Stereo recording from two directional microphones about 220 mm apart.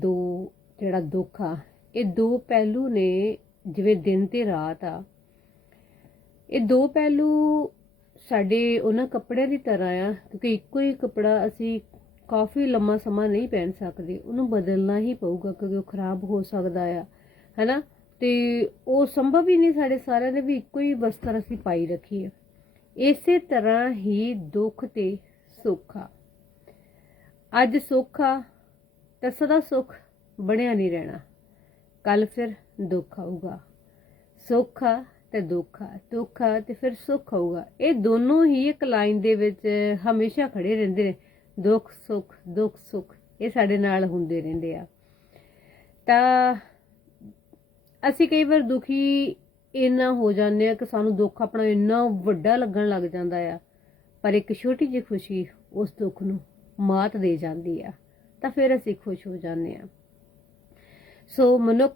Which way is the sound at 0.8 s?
Centre (ahead or behind).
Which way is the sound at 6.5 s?
5° left (ahead or behind).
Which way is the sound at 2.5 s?
5° left (ahead or behind).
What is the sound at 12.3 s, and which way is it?
A woman's voice, centre (ahead or behind).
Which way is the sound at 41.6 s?
Centre (ahead or behind).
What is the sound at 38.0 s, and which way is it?
A woman's voice, centre (ahead or behind).